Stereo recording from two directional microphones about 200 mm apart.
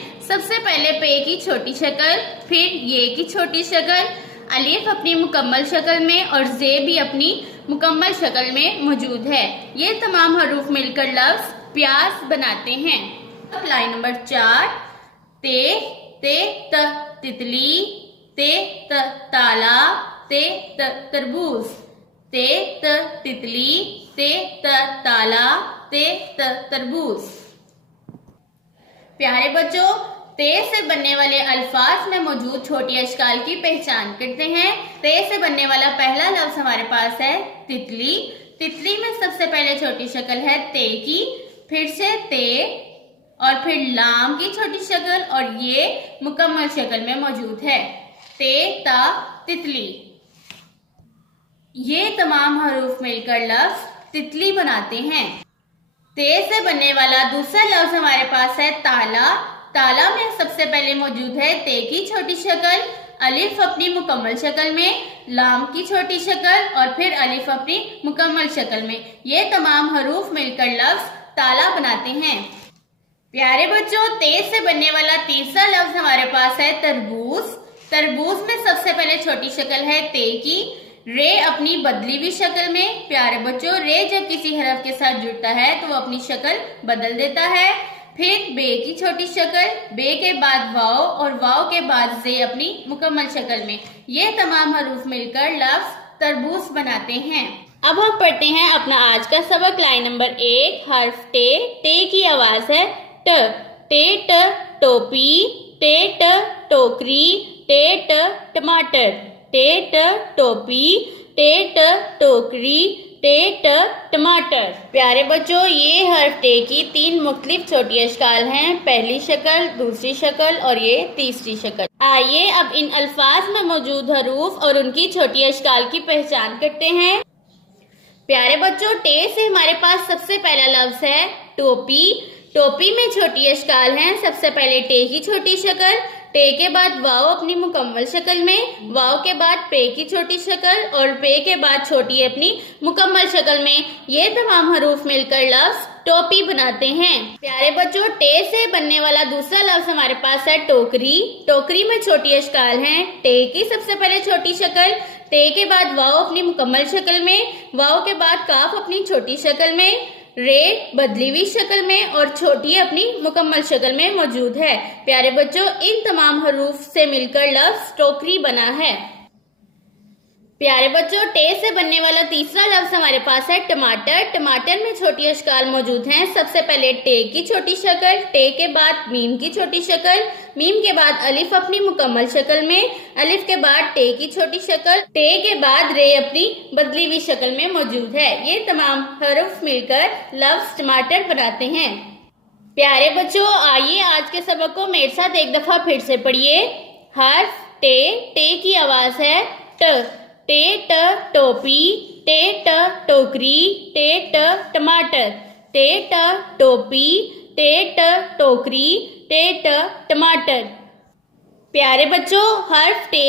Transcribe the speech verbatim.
सबसे पहले पे की छोटी शक्ल, फिर ये की छोटी शक्ल, अलिफ अपनी मुकम्मल शक्ल में और जे भी अपनी मुकम्मल शक्ल में मौजूद है। ये तमाम हरूफ मिलकर लफ्ज प्याज बनाते हैं। लाइन नंबर चार, ते ते त तितली, ते त तालाब, ते त तरबूज, ते त तितली, ते त तालाब, ते त तरबूज। प्यारे बच्चों, ते से बनने वाले अल्फाज में मौजूद छोटी अशकाल की पहचान करते हैं। ते से बनने वाला पहला लफ्ज हमारे पास है तितली। तितली में सबसे पहले छोटी शक्ल है ते की, फिर से ते और फिर लाम की छोटी शक्ल और ये मुकम्मल शक्ल में मौजूद है। ते ता तितली। ये तमाम हरूफ मिलकर लफ्ज तितली बनाते हैं। ते से बनने वाला दूसरा लफ्ज हमारे पास है ताला। ताला में सबसे पहले मौजूद है ते की छोटी शक्ल, अलिफ अपनी मुकम्मल शक्ल में, लाम की छोटी शक्ल और फिर अलिफ अपनी मुकम्मल शक्ल में। ये तमाम हरूफ मिलकर लफ्ज ताला बनाते हैं। प्यारे बच्चों, ते से बनने वाला तीसरा लफ्ज हमारे पास है तरबूज। तरबूज में सबसे पहले छोटी शक्ल है ते की, रे अपनी बदली हुई शक्ल में। प्यारे बच्चों, रे जब किसी हरफ के साथ जुड़ता है तो वो अपनी शक्ल बदल देता है। फिर बे की छोटी शक्ल, बे के बाद वाव और वाव के बाद जे अपनी मुकम्मल शक्ल में। ये तमाम हरूफ मिलकर लफ्ज तरबूज बनाते हैं। अब हम पढ़ते हैं अपना आज का सबक। लाइन नंबर एक, हर्फ टे। टे की आवाज है ट। टे ट टोपी, टे ट टोकरी, टे ट टमाटर, टे ट टोपी, टे ट टोकरी, टे ट टमाटर। प्यारे बच्चों, ये हर्फ टे की तीन मुख्तलिफ छोटी अशकाल हैं। पहली शक्ल, दूसरी शक्ल और ये तीसरी शक्ल। आइए अब इन अल्फाज में मौजूद हरूफ और उनकी छोटी अशकाल की पहचान करते हैं। प्यारे बच्चों, टे से हमारे पास सबसे पहला लफ्ज है टोपी। टोपी में छोटी अशकाल हैं। सबसे पहले टे की छोटी शक्ल, टे के बाद वाव अपनी मुकम्मल शक्ल में, वाव के बाद पे की छोटी शक्ल और पे के बाद छोटी अपनी मुकम्मल शक्ल में। ये तमाम हरूफ मिलकर लफ्ज टोपी बनाते हैं। प्यारे बच्चों, टे से बनने वाला दूसरा लफ्ज हमारे पास है टोकरी। टोकरी में छोटी अशकाल हैं। टे की सबसे पहले छोटी शक्ल, टे के बाद वाव अपनी मुकम्मल शक्ल में, वाव के बाद काफ अपनी छोटी शक्ल में, रे बदली हुई शक्ल में और छोटी अपनी मुकम्मल शक्ल में मौजूद है। प्यारे बच्चों, इन तमाम हरूफ से मिलकर लफ्ज टोकरी बना है। प्यारे बच्चों, टे से बनने वाला तीसरा लफ्ज हमारे पास है टमाटर। टमाटर में छोटी अशकाल मौजूद हैं। सबसे पहले टे की छोटी शक्ल, टे के बाद मीम की छोटी शक्ल, मीम के बाद अलिफ अपनी मुकम्मल शक्ल में, अलिफ के बाद टे की छोटी शक्ल, टे के बाद रे अपनी बदली हुई शक्ल में मौजूद है। ये तमाम हरूफ मिलकर लफ्ज टमाटर बनाते हैं। प्यारे बच्चों, आइए आज के सबक को मेरे साथ एक दफा फिर से पढ़िए। हर्फ टे। टे की आवाज है ट। टे ट टोपी, टे ट टोकरी, टे ट टमाटर, टे ट टोपी, टे ट टोकरी, टे ट टमाटर। प्यारे बच्चों, हर्फ टे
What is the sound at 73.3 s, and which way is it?
A woman's voice, 55° left (ahead or behind).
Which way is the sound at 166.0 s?
40° left (ahead or behind).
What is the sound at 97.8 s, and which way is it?
A woman's voice, 35° left (ahead or behind).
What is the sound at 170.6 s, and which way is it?
A woman's voice, 40° left (ahead or behind).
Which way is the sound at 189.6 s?
40° left (ahead or behind).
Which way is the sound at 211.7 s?
35° left (ahead or behind).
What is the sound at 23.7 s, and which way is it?
A woman's voice, 55° left (ahead or behind).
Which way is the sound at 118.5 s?
40° left (ahead or behind).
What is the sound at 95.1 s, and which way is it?
A woman's voice, 55° left (ahead or behind).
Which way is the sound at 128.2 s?
40° left (ahead or behind).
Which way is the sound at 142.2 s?
40° left (ahead or behind).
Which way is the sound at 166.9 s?
40° left (ahead or behind).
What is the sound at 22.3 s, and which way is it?
A woman's voice, 55° left (ahead or behind).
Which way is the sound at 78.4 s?
55° left (ahead or behind).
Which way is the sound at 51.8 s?
55° left (ahead or behind).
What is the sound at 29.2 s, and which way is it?
A woman's voice, 55° left (ahead or behind).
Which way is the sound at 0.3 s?
50° left (ahead or behind).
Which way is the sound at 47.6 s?
55° left (ahead or behind).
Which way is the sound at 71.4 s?
55° left (ahead or behind).